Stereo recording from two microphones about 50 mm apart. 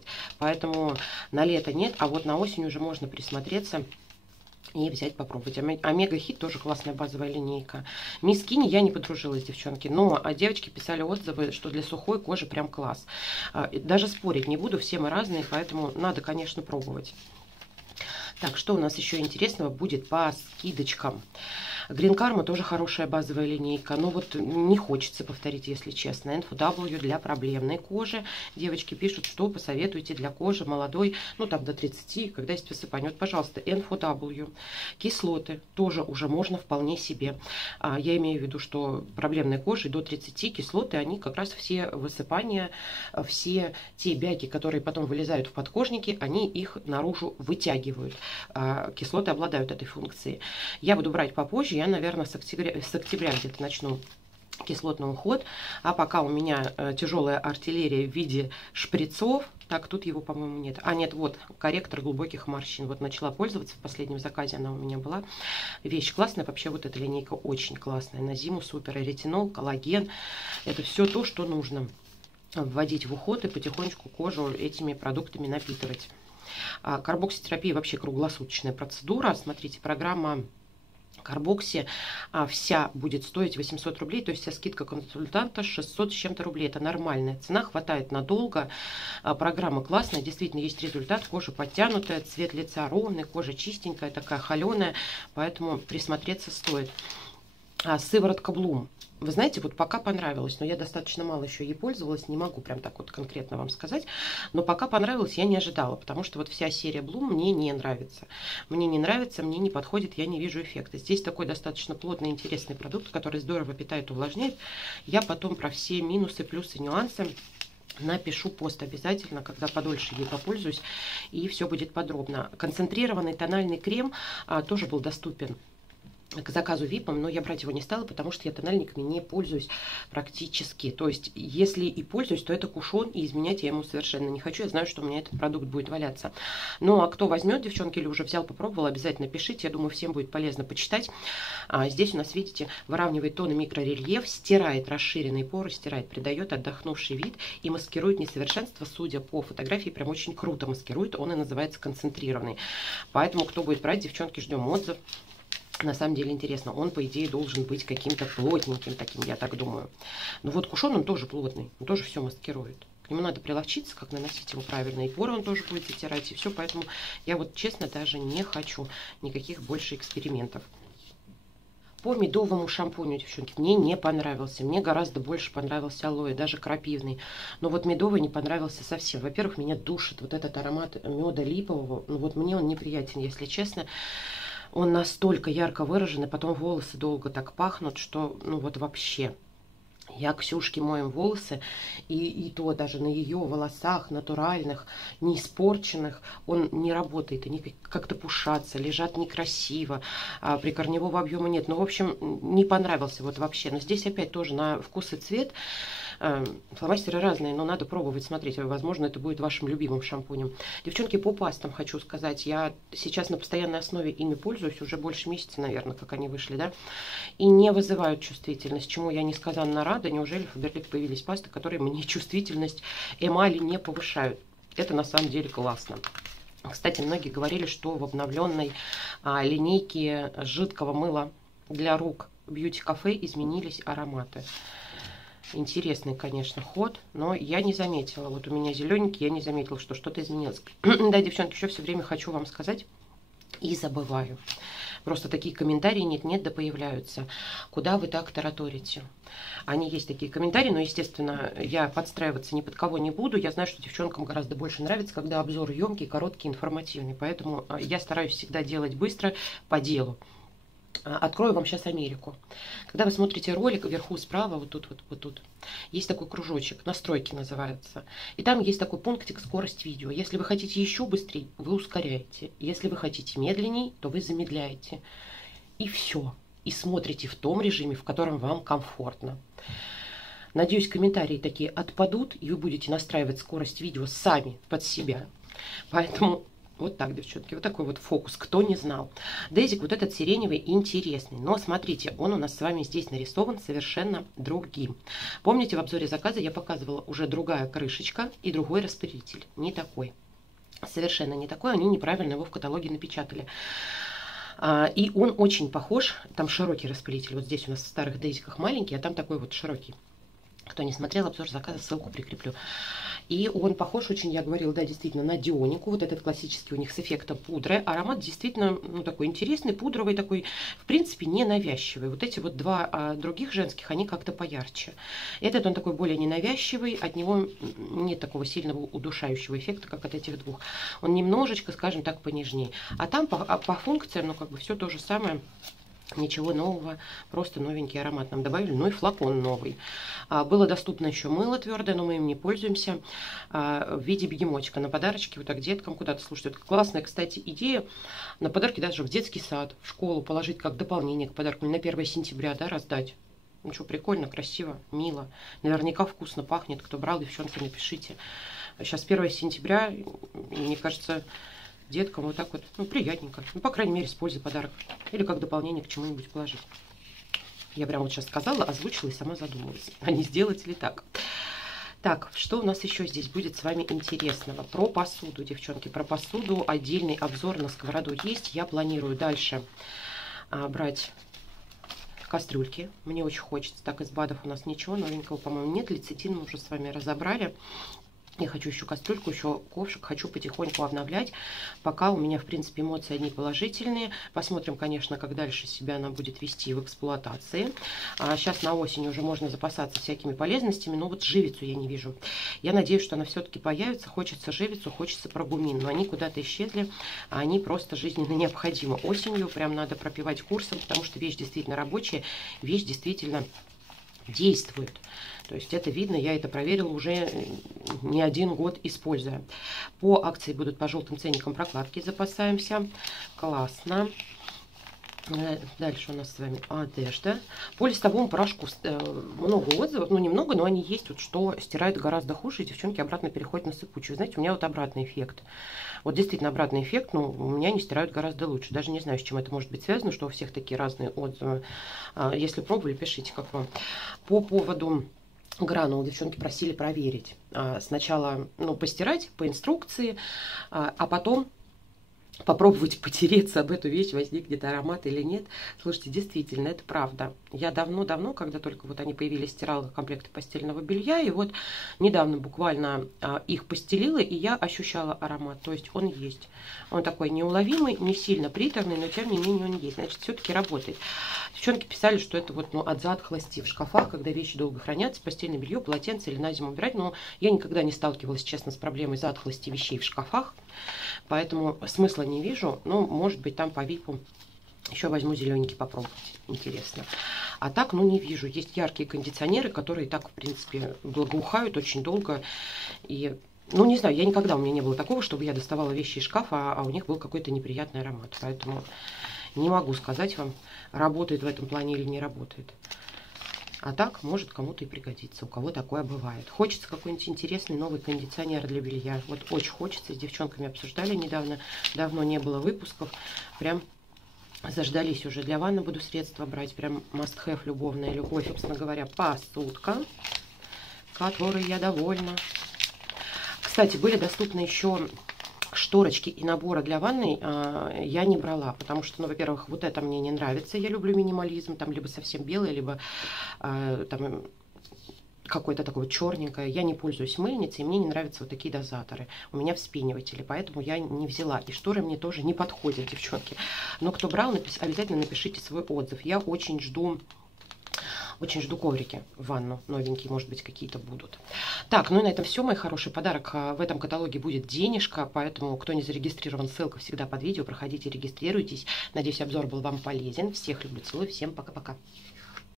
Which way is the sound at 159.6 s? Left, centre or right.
Centre.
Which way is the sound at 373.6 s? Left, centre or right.
Centre.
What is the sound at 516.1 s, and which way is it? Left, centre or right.
Speech, centre.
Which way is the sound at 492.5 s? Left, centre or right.
Centre.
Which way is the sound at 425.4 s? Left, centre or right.
Centre.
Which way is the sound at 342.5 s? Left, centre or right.
Centre.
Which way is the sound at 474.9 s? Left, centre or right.
Left.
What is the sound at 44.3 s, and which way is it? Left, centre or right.
Speech, centre.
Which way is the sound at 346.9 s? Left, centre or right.
Right.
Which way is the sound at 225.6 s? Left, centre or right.
Centre.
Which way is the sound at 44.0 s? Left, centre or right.
Left.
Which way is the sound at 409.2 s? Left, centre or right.
Centre.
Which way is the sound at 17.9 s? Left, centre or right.
Centre.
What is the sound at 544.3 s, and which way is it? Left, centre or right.
Speech, centre.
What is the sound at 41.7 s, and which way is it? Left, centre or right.
Speech, left.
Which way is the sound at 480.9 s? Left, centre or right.
Centre.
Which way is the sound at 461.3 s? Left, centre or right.
Right.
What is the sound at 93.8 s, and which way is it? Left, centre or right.
Speech, centre.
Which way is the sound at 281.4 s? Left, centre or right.
Left.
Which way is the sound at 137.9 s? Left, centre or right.
Centre.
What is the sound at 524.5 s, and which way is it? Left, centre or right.
Speech, right.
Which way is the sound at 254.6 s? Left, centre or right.
Left.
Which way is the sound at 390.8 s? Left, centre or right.
Centre.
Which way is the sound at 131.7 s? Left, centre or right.
Right.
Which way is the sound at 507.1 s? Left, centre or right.
Right.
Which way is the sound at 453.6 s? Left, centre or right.
Right.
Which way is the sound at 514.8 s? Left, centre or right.
Centre.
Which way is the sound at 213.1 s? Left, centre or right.
Right.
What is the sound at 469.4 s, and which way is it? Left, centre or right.
Speech, centre.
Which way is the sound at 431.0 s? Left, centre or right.
Right.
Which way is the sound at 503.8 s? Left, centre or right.
Right.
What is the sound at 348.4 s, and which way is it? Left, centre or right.
Speech, centre.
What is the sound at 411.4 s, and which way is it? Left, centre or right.
Speech, centre.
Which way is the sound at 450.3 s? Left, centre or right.
Right.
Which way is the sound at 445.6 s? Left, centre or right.
Centre.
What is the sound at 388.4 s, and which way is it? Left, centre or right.
Speech, right.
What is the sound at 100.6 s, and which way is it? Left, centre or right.
Speech, left.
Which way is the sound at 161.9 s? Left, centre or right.
Centre.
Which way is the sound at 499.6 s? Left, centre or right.
Centre.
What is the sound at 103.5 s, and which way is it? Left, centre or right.
Speech, centre.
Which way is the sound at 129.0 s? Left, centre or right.
Left.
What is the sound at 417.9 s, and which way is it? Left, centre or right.
Speech, centre.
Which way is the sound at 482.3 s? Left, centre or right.
Right.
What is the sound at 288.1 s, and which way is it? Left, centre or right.
Speech, right.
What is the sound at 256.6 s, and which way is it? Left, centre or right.
Speech, centre.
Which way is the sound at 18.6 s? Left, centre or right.
Centre.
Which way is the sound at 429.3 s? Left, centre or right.
Centre.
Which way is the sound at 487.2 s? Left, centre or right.
Centre.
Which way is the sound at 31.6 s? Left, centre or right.
Left.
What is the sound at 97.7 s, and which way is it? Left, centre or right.
Speech, centre.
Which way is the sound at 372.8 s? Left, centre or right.
Right.